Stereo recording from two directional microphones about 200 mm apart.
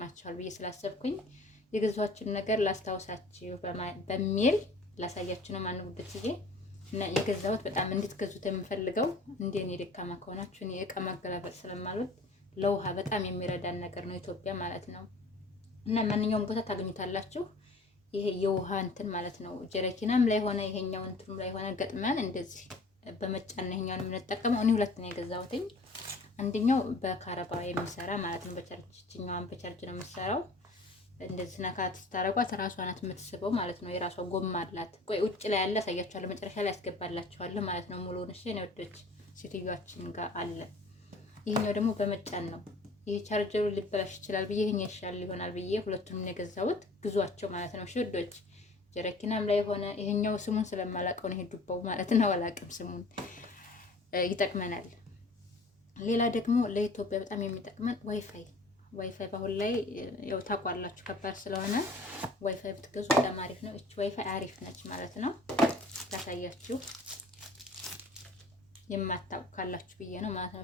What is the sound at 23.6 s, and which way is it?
A woman's voice, 35° left (ahead or behind).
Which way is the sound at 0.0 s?
35° left (ahead or behind).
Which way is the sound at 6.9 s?
35° left (ahead or behind).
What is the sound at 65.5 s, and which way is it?
Crumpling, centre (ahead or behind).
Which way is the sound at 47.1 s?
35° left (ahead or behind).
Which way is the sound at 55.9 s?
40° left (ahead or behind).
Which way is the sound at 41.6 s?
35° left (ahead or behind).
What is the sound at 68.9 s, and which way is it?
Speech, 40° left (ahead or behind).